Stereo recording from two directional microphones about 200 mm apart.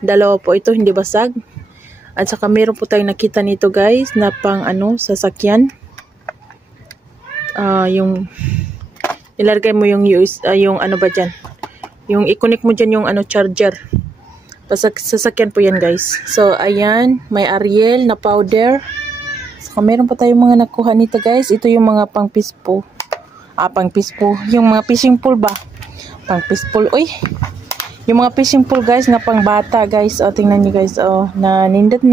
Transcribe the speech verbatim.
Dalawa po ito, hindi basag. At saka meron po tayong nakita nito guys na pang ano, sasakyan. Uh, yung ilalagay mo yung U S, uh, yung ano ba dyan? Yung i-connect mo dyan yung ano, charger. Pasak sasakyan po yan guys. So ayan, may Ariel na powder. Saka meron pa tayong mga nakuha nito guys. Ito yung mga pang pispo. Ah, pang pispo. Yung mga fishing pole ba? Pang pispo. Uy! Yung mga fishing pole guys na pang bata guys. O, tingnan nyo guys. O, na nindot na.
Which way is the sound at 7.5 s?
10° right (ahead or behind).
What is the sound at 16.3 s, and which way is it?
Speech, 20° right (ahead or behind).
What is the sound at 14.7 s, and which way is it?
Speech, 20° right (ahead or behind).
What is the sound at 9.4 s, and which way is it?
Speech, 10° right (ahead or behind).